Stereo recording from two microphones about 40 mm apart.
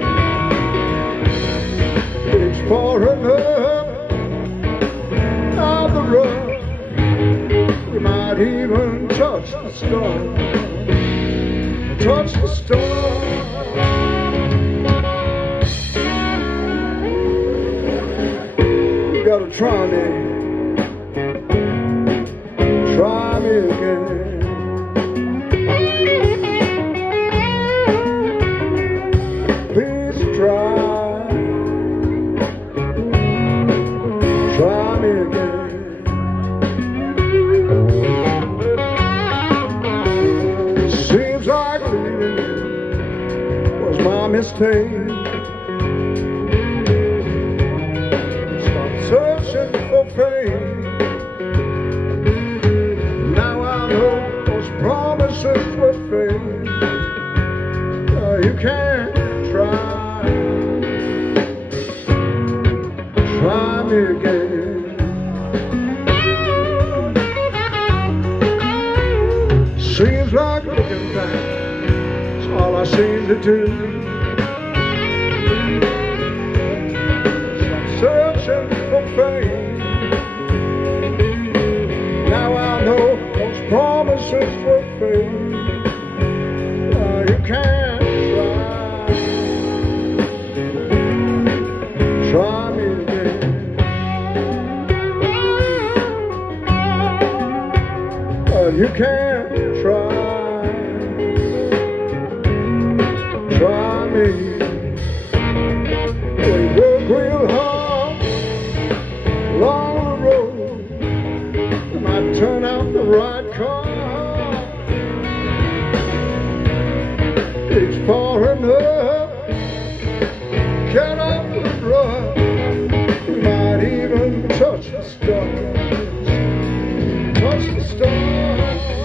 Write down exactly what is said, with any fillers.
It's pouring up on the road. We might even touch the stars, touch the stars. You gotta try me, try me again. Please try, try me again. Seems like leaving was my mistake. Stop searching for pain. Now I know those promises were fake. Uh, you can't try, try me again. Seems like looking back, it's all I seem to do. Stop searching for pain. Now I know those promises were fake. Uh, you can't try, try me again. Uh, you can't try, try me. We work real hard along the road. We might turn out the right car. It's pouring up, get off the road. We might even touch the stars, touch the stars.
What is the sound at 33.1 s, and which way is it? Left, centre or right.
Music, left.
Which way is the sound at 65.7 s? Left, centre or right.
Left.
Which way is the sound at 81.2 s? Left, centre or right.
Left.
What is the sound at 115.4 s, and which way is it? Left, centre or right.
Music, left.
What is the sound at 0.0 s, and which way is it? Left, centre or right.
Music, left.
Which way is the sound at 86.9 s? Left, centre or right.
Left.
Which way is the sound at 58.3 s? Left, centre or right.
Left.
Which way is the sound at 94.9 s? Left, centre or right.
Left.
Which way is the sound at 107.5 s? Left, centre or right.
Left.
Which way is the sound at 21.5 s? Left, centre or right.
Left.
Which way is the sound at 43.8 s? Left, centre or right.
Left.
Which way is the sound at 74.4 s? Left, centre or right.
Left.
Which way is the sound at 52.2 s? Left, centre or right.
Left.